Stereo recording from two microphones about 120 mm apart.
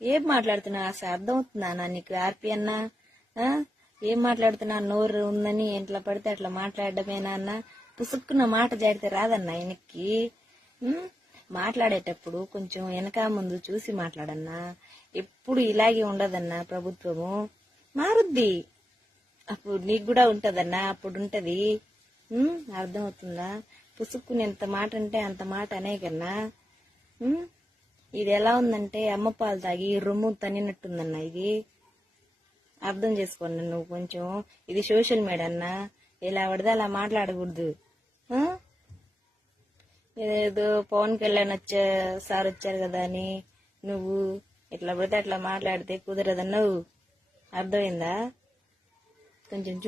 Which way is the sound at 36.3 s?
15° right (ahead or behind).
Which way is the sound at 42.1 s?
20° right (ahead or behind).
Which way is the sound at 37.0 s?
Centre (ahead or behind).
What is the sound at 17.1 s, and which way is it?
Speech, 15° right (ahead or behind).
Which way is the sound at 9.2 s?
Centre (ahead or behind).